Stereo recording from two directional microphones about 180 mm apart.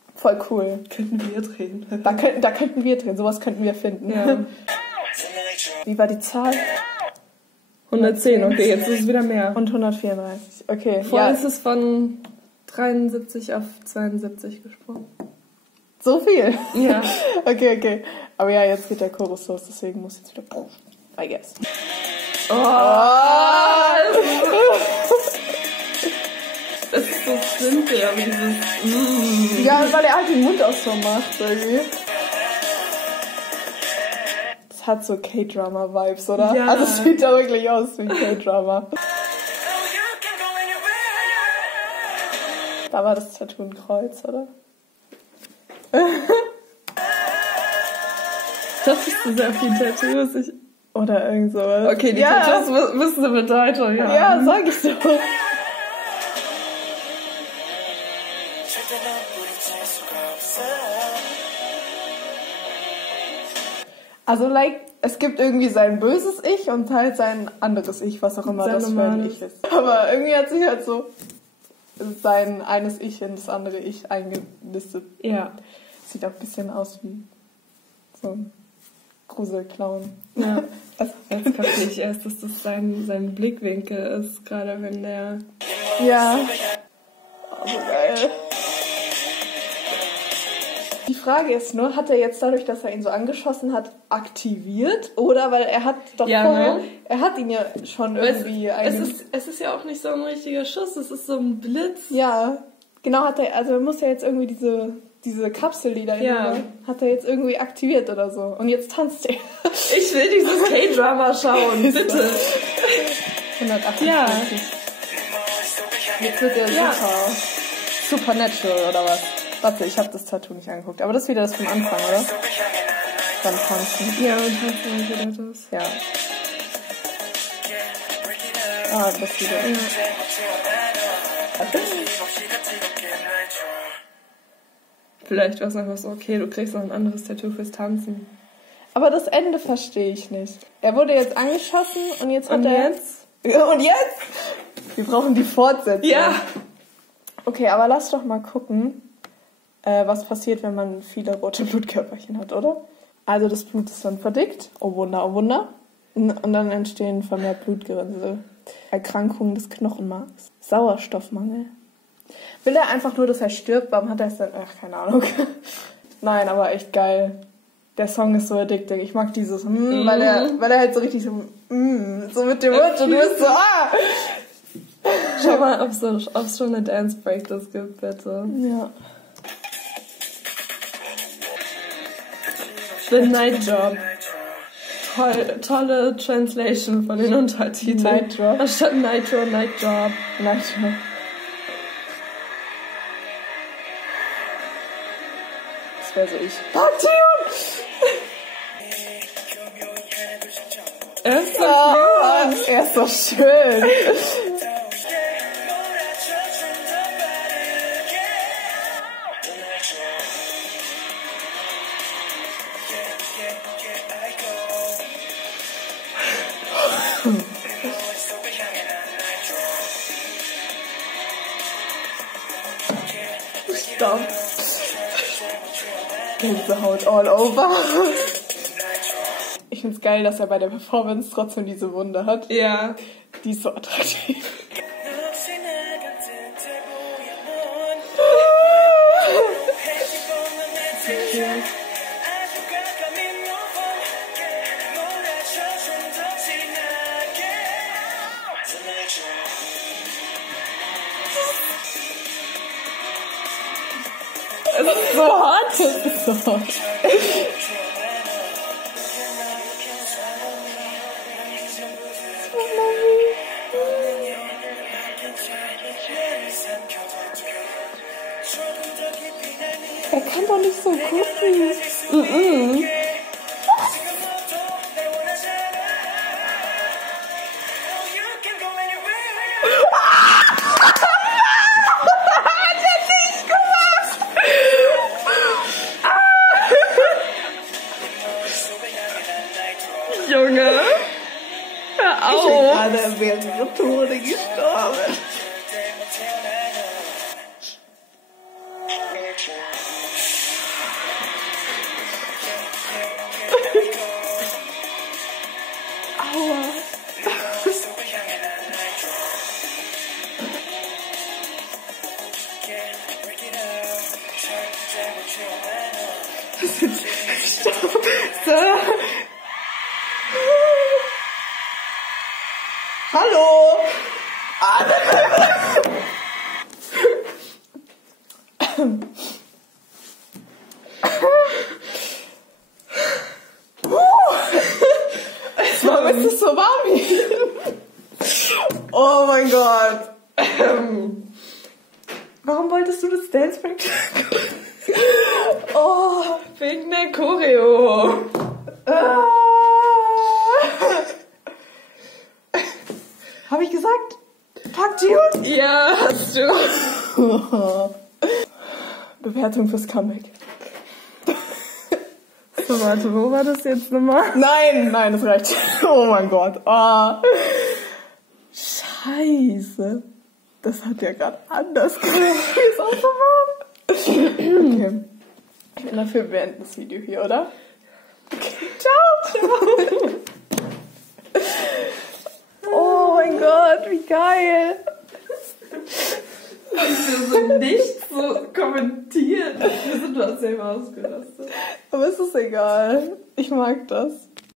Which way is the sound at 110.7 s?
30° right (ahead or behind).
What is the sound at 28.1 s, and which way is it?
Speech, 10° left (ahead or behind).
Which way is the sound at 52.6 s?
20° right (ahead or behind).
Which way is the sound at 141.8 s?
10° left (ahead or behind).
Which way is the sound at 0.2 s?
20° left (ahead or behind).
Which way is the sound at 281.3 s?
5° right (ahead or behind).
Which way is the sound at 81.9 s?
35° right (ahead or behind).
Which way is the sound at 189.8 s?
15° right (ahead or behind).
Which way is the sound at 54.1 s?
20° left (ahead or behind).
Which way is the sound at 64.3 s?
25° left (ahead or behind).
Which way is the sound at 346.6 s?
25° right (ahead or behind).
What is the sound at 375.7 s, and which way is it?
Speech, 15° left (ahead or behind).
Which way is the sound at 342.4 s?
20° left (ahead or behind).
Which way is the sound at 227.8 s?
10° left (ahead or behind).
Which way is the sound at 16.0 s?
20° left (ahead or behind).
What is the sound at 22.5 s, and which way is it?
Speech, 25° right (ahead or behind).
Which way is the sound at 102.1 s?
25° left (ahead or behind).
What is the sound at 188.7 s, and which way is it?
Speech, 25° right (ahead or behind).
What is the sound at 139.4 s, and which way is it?
Speech, 25° left (ahead or behind).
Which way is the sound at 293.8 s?
10° left (ahead or behind).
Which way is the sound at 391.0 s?
20° left (ahead or behind).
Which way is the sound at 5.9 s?
15° left (ahead or behind).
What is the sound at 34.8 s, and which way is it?
A woman's voice, 25° left (ahead or behind).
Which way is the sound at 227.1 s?
15° left (ahead or behind).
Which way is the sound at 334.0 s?
20° left (ahead or behind).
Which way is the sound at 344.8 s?
30° left (ahead or behind).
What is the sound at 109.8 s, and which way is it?
A woman's voice, 30° right (ahead or behind).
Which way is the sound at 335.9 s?
25° left (ahead or behind).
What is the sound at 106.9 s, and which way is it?
A woman's voice, 30° left (ahead or behind).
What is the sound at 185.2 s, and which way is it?
Speech, 35° right (ahead or behind).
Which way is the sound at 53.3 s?
35° right (ahead or behind).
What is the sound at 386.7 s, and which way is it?
Speech, 25° left (ahead or behind).